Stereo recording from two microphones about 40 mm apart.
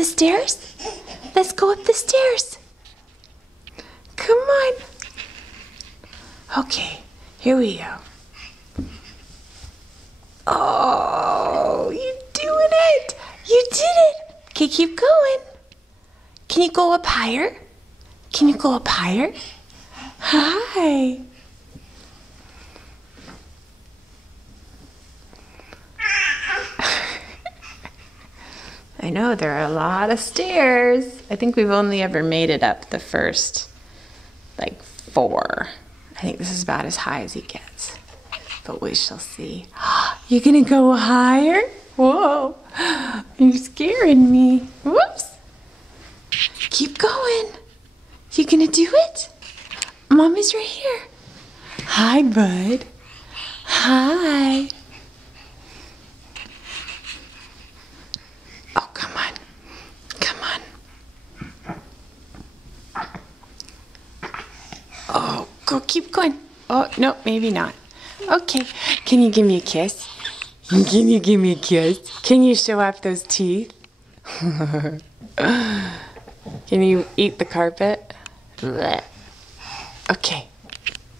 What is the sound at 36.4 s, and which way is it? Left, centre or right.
Speech, centre.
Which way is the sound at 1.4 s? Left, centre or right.
Centre.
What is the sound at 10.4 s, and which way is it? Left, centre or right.
Groan, centre.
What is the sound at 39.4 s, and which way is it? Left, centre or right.
Speech, centre.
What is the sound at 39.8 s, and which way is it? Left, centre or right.
Speech, centre.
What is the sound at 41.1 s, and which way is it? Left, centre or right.
A woman's voice, centre.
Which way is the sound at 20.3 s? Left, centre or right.
Centre.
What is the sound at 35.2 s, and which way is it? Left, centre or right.
Speech, centre.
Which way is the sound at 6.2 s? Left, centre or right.
Centre.